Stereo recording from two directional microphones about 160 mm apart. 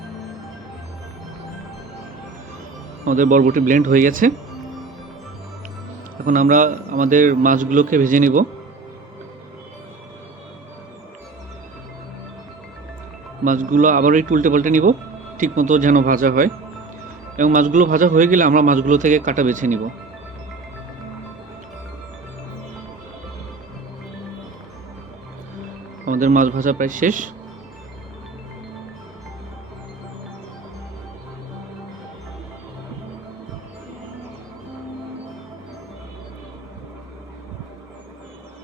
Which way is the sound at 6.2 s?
55° right (ahead or behind).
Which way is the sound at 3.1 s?
55° right (ahead or behind).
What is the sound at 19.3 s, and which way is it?
Speech, 55° right (ahead or behind).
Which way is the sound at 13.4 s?
55° right (ahead or behind).